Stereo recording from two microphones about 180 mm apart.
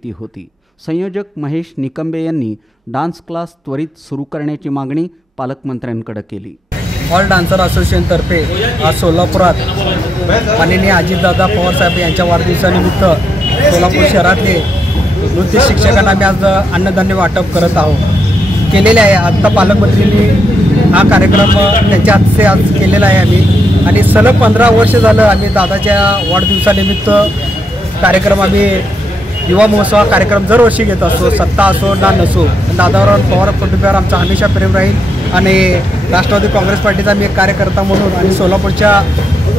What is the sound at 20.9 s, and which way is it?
Vehicle, 10° right (ahead or behind).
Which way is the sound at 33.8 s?
10° right (ahead or behind).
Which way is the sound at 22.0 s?
10° right (ahead or behind).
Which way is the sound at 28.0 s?
10° right (ahead or behind).